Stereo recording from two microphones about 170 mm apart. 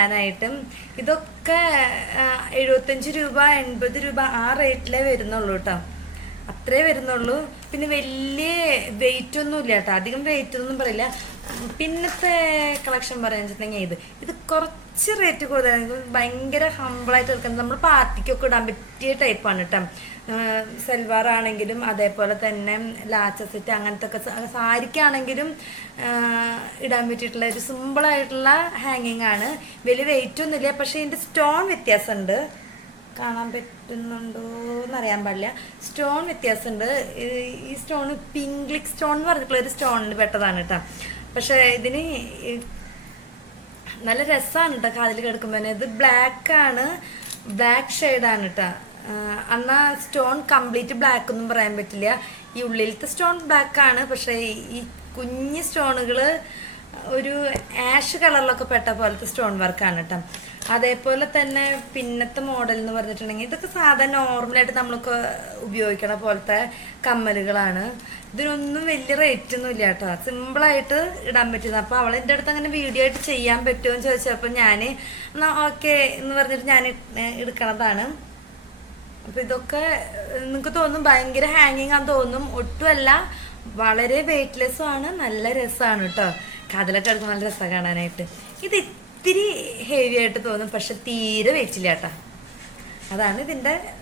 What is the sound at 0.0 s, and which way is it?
A woman's voice, 40° left (ahead or behind).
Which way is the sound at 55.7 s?
35° left (ahead or behind).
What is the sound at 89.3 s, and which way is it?
A woman's voice, 45° left (ahead or behind).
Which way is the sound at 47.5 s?
35° left (ahead or behind).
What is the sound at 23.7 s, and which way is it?
A woman's voice, 40° left (ahead or behind).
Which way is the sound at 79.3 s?
35° left (ahead or behind).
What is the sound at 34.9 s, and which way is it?
A woman's voice, 30° left (ahead or behind).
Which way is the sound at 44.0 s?
35° left (ahead or behind).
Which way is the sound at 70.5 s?
35° left (ahead or behind).